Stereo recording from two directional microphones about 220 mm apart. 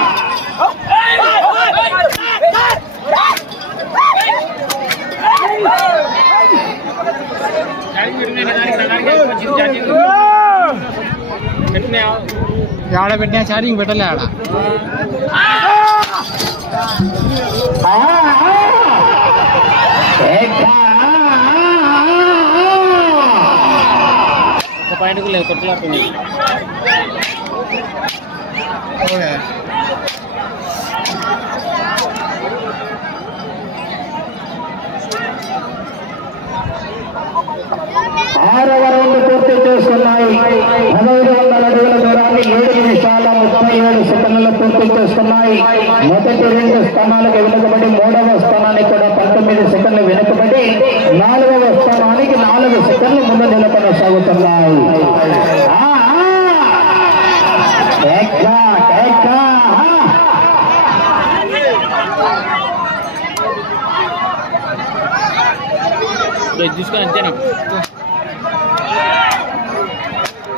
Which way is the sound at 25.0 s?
45° right (ahead or behind).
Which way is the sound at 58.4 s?
40° right (ahead or behind).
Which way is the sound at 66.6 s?
45° right (ahead or behind).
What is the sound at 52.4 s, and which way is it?
Chatter, 45° right (ahead or behind).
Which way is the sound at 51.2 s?
40° right (ahead or behind).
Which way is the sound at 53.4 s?
40° right (ahead or behind).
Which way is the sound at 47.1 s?
45° right (ahead or behind).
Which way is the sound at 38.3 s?
45° right (ahead or behind).